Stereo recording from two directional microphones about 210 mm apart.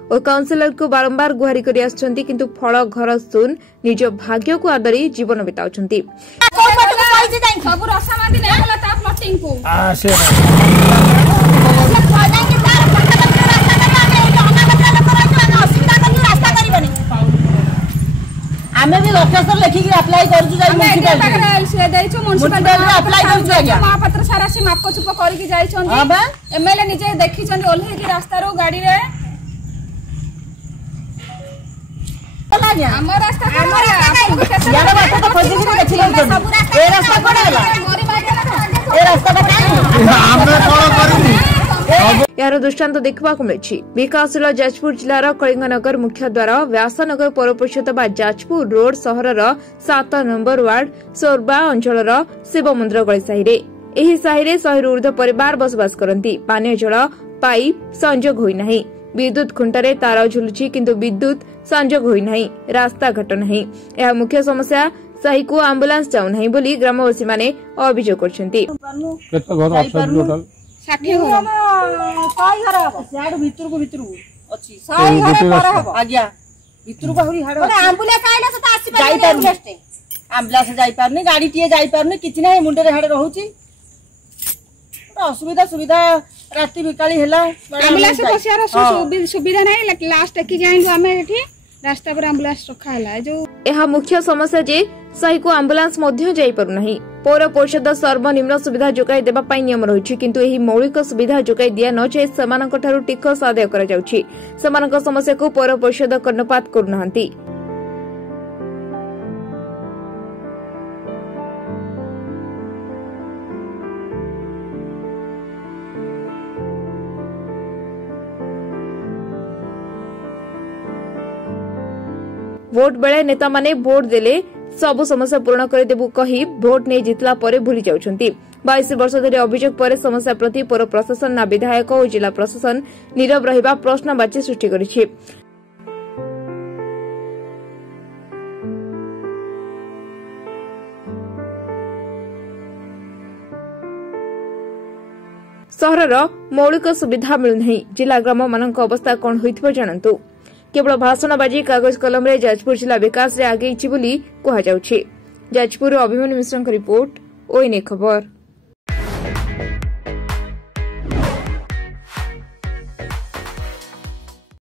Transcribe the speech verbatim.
और काउंसिलर को बारंबार गुहारी करि आछंती किंतु फळ घर सुन निज भाग्य को आदरी जीवन बिताउछंती। सब रसामादी नै होला ता प्लॉटिंग को आ से आमे भी दरखास्त लेखि के अप्लाई करजु जाई म्युनिसिपालिटी से दैछो म्युनिसिपालिटी अप्लाई करजु आज्ञा महापात्र सारा से माप को चुप करि के जाई छन हां बा एमएलए निजे देखि छन ओल्हे की रास्ता रो गाड़ी रे लागे हमर रास्ता हमर रास्ता यार बात तो खोजि के देखि ए रास्ता कोन होला ए रास्ता बा काई हमरे कोन करिनी यार दृष्टांत देखा मिली विकास जाजपुर जिलार कलिंगनगर मुख्य द्वार व्यासनगर पौर परिषद बा जाजपुर रोड सहर सात नंबर वार्ड सोरबा अंचल शिव मंदिर गली साहि एही साहि शहे ऊर्ध परिवार बसवास करती। पानीय जल पाइप संजोग होईना विद्युत खुंटारे तार झुलुची किंतु विद्युत संजोग होईना रास्ता घाट नहीं। यह मुख्य समस्या साहि को आंबुलांस जाऊना बोली ग्रामवासी माने अभियोग करछंती। षाठी घर साई घर सियाड भितर को भितर अछि साई घर पर हबो आज्ञा भितर को हरी हाड ओने एम्बुलेंस आइला से त आसी पार नहीं एम्बुलेंस जाई पारनी गाड़ी टिए जाई पारनी किछि नै मुंडे रे हाड रहउची असुविधा सुविधा राती बिकाली हेला एम्बुलेंस बसियार सुविधा नै लास्ट की जाइलु हमें एठी रास्ता पर एम्बुलेंस रखा हला जो एहा मुख्य समस्या जे साहि को एम्बुलेंस मध्य जाई पारु नहीं। पौर परिषद सर्वनिम्न सुविधा जोगाई देबा पई नियम रहिछि किंतु एही मौलिक सुविधा जोगाई दिया न जाय समानक ठारू टिकस आदाय करा जाउछि। समानक समस्या को पौर परिषद कर्णपात करूनाहंती। भोट बेले नेता माने भोट देले सबु समस्या पूर्ण कर देबु कही भोट नै जितला परे भूली जाउछंती। बाईस वर्ष धरि अभियोग पर समस्या प्रति पौर प्रशासन ना विधायक और जिला प्रशासन नीरव रहिबा प्रश्नवाची सृष्टि करिछि। सहरर मौलिक सुविधा मिलु नहीं। जिला ग्राम मानक अवस्था कोन होइथिबो जानंतु। केवल भाषणबाजी कागज कलम रे जाजपुर जिला विकास रे आगे इछि बोली कहा जाउछि। जाजपुर अभिमन्यु मिश्रक रिपोर्ट ओएनए खबर।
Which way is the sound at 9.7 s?
15° left (ahead or behind).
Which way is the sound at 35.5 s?
10° left (ahead or behind).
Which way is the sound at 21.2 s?
10° left (ahead or behind).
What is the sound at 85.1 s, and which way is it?
Speech, 5° left (ahead or behind).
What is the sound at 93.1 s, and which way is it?
A woman's voice, 45° left (ahead or behind).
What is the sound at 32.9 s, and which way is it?
A woman's voice, 15° left (ahead or behind).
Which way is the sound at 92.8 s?
25° left (ahead or behind).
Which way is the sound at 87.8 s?
45° left (ahead or behind).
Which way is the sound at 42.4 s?
Centre (ahead or behind).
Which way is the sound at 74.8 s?
15° left (ahead or behind).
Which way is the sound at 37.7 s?
10° left (ahead or behind).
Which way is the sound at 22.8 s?
Centre (ahead or behind).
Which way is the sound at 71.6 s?
10° left (ahead or behind).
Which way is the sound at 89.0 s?
45° left (ahead or behind).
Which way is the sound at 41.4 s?
10° left (ahead or behind).